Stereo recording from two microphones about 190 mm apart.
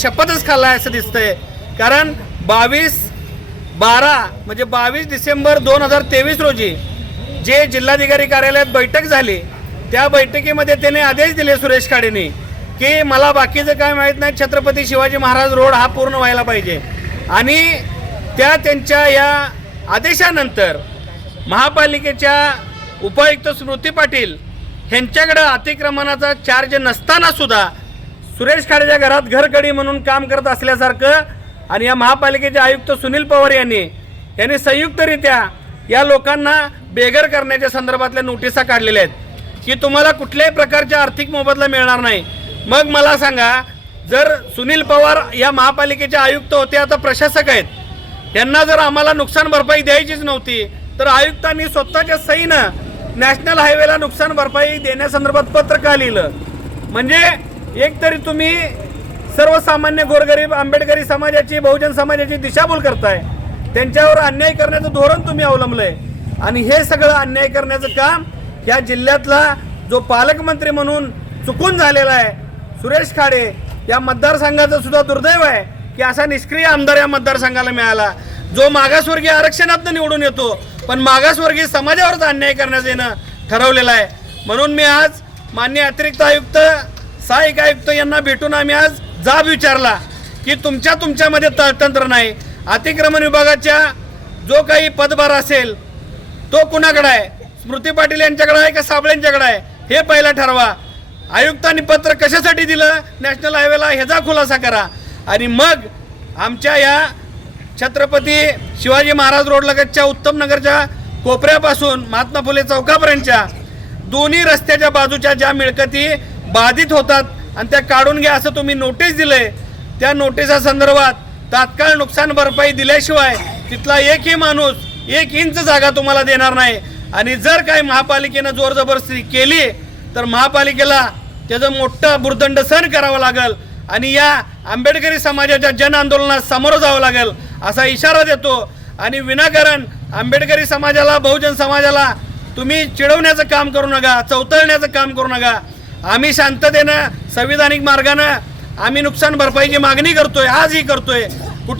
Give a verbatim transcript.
शपथच खाल्ला असं दिसतंय. कारण बावीस बारा म्हणजे बावीस डिसेंबर दोन हजार तेवीस रोजी जे जिल्हाधिकारी कार्यालयात बैठक झाली त्या बैठकीमध्ये त्याने आदेश दिले सुरेश खाडेंनी की मला बाकीचं काय माहीत नाही, छत्रपती शिवाजी महाराज रोड हा पूर्ण व्हायला पाहिजे. आणि त्या त्यांच्या या आदेशानंतर महापालिकेच्या उपायुक्त स्मृती पाटील ह्यांच्याकडं अतिक्रमणाचा चार्ज नसताना सुद्धा सुरेश खाडेच्या घरात घरगडी म्हणून काम करत असल्यासारखं आणि या महापालिकेचे आयुक्त सुनील पवार यांनी यांनी संयुक्तरित्या या लोकांना बेघर करण्याच्या संदर्भातल्या नोटिसा काढलेल्या आहेत की तुम्हाला कुठल्याही प्रकारचा आर्थिक मोबदला मिळणार नाही. मग मला सांगा, जर सुनील पवार या महापालिकेचे आयुक्त होते, आता प्रशासक आहेत, त्यांना जर आम्हाला नुकसान भरपाई द्यायचीच नव्हती तर आयुक्तांनी स्वतःच्या सहीनं नॅशनल हायवेला नुकसान भरपाई देण्यासंदर्भात पत्र का लिहिलं? म्हणजे एकतरी तुम्ही सर्वसामान्य गोरगरीब आंबेडकरी समाजाची बहुजन समाजाची दिशाभूल करताय, त्यांच्यावर अन्याय करण्याचं धोरण तुम्ही अवलंबलंय. आणि हे सगळं अन्याय करण्याचं काम या जिल्ह्यातला जो पालकमंत्री म्हणून चुकून झालेला आहे सुरेश खाडे, या मतदारसंघाचं सुद्धा दुर्दैव आहे की असा निष्क्रिय आमदार या मतदारसंघाला मिळाला जो मागासवर्गीय आरक्षणातून निवडून येतो पण मागासवर्गीय समाजावरच अन्याय करण्याचं येणं ठरवलेलं आहे. म्हणून मी आज माननीय अतिरिक्त आयुक्त सहाय्यक आयुक्त यांना भेटून आम्ही आज जाब विचारला की तुमच्या तुमच्यामध्ये तंत्र नाही, अतिक्रमण विभागाच्या जो काही पदभार असेल तो कुणाकडे आहे, स्मृती पाटील यांच्याकडे आहे का साबळेंच्याकडे आहे, हे पहिला ठरवा. आयुक्तांनी पत्र कशासाठी दिलं नॅशनल हायवेला ह्याचा खुलासा करा आणि मग आमच्या या छत्रपती शिवाजी महाराज रोड लगतच्या उत्तम नगरच्या कोपऱ्यापासून महात्मा फुले चौकापर्यंतच्या दोन्ही रस्त्याच्या बाजूच्या ज्या मिळकती बाधित होतात आणि त्या काढून घ्या असं तुम्ही नोटीस दिले, त्या नोटिसा संदर्भात तात्काळ नुकसान भरपाई दिल्याशिवाय तिथला एकही माणूस एक इंच जागा तुम्हाला देणार नाही. आणि जर काही महापालिकेनं जोर जबरदस्ती केली तर महापालिकेला त्याचं मोठं भुर्दंड सहन करावं लागेल आणि या आंबेडकरी समाजाच्या जन आंदोलनात सामोरं जावं लागेल असा इशारा देतो. आणि विनाकारण आंबेडकरी समाजाला बहुजन समाजाला तुम्ही चिडवण्याचं काम करू नका, चौतळण्याचं काम करू नका. आम्ही शांततेनं संविधानिक मार्गानं आम्ही नुकसान भरपाईची मागणी करतोय, आजही करतोय.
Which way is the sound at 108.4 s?
Centre (ahead or behind).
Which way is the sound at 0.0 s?
5° left (ahead or behind).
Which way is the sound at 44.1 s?
10° left (ahead or behind).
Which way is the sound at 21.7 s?
10° left (ahead or behind).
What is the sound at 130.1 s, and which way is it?
A man's voice, centre (ahead or behind).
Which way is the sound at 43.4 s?
5° left (ahead or behind).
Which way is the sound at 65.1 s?
20° left (ahead or behind).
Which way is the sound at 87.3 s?
5° left (ahead or behind).